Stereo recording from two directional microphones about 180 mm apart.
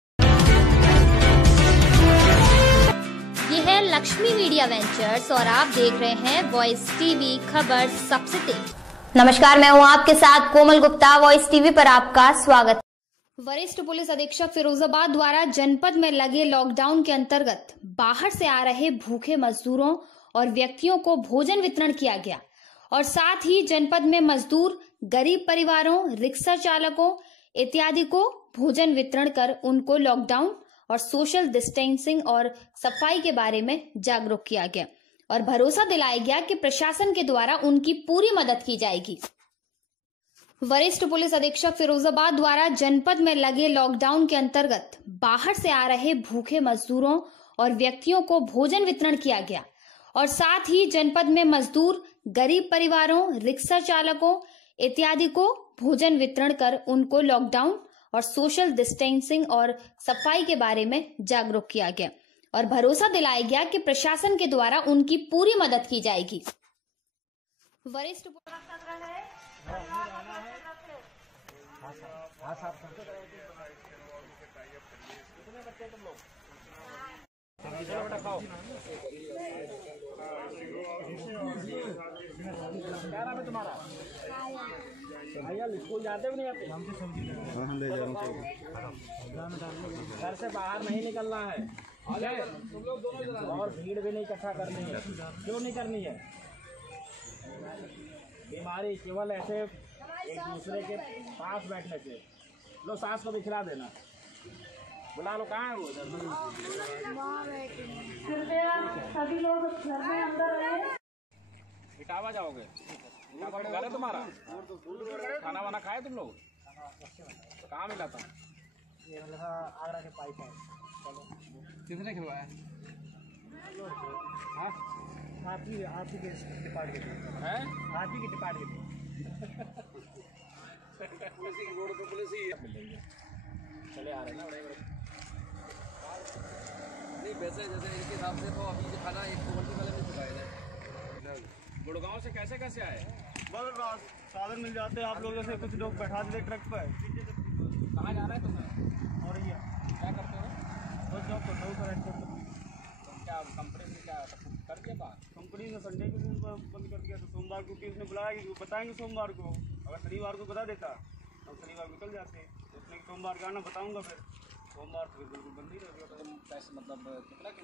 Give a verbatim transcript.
ये है Lakshmi media ventures और आप देख रहे हैं वॉइस टीवी खबर सबसे तेज। नमस्कार, मैं हूं आपके साथ कोमल गुप्ता। वॉइस टीवी पर आपका स्वागत। वरिष्ठ पुलिस अधीक्षक फिरोजाबाद द्वारा जनपद में लगे लॉकडाउन के अंतर्गत बाहर से आ रहे भूखे मजदूरों और व्यक्तियों को भोजन वितरण किया गया और साथ ही जनपद में मजदूर, गरीब परिवारों, रिक्शा चालकों इत्यादि को भोजन वितरण कर उनको लॉकडाउन और सोशल डिस्टेंसिंग और सफाई के बारे में जागरूक किया गया और भरोसा दिलाया गया कि प्रशासन के द्वारा उनकी पूरी मदद की जाएगी। वरिष्ठ पुलिस अधीक्षक फिरोजाबाद द्वारा जनपद में लगे लॉकडाउन के अंतर्गत बाहर से आ रहे भूखे मजदूरों और व्यक्तियों को भोजन वितरण किया गया और साथ ही जनपद में मजदूर, गरीब परिवारों, रिक्शा चालकों इत्यादि को भोजन वितरण कर उनको लॉकडाउन और सोशल डिस्टेंसिंग और सफाई के बारे में जागरूक किया गया और भरोसा दिलाया गया कि प्रशासन के द्वारा उनकी पूरी मदद की जाएगी। वरिष्ठ तुम्हारा भैया स्कूल जाते भी नहीं आते, हम ले जा रहे हैं। घर से बाहर नहीं निकलना है तुम लोग दोनों, और भीड़ भी नहीं इकट्ठा करनी है। क्यों नहीं करनी है? बीमारी केवल ऐसे एक दूसरे के पास बैठने से। लो सास को भी खिला देना। बुला लो, कहाँ है वो? सभी लोग घर में अंदर रहे। इटावा जाओगे? घर है तुम्हारा? खाना वाना खाए तुम लोग? कहाँ मिला था? आगरा के पाइप है। किसने खिलवाया? आप ही आप ही के डिपार्टमेंट है, आप ही के डिपार्टमेंट पुलिस की रोड पे पुलिस ही मिलेंगे। चले आ रहे ना नहीं वैसे जैसे इनके हिसाब से तो अभी खाना एक क्वालिटी वाले में चुका है। गुड़गांव से कैसे कैसे आए? बस साधन मिल जाते हैं आप लोग, जैसे कुछ लोग बैठा देते ट्रक पर। कहाँ जाना है तुम्हें? और ये क्या करते हो? बस जॉब करते हो करेक्ट करते हो। तुम क्या कंपनी में क्या कर दिया बात? कंपनी ने संडे के दिन बंद कर दिया, तो सोमवार को उसने बुलाया कि बताएंगे सोमवार को। अगर शनिवार को बता देता तो शनिवार निकल जाते। उसने सोमवार का आना बताऊँगा, फिर सोमवार फिर बिल्कुल बंद ही रह गया। तो कैसे मतलब कितना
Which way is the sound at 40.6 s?
30° left (ahead or behind).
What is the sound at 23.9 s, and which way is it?
A woman's voice, 35° left (ahead or behind).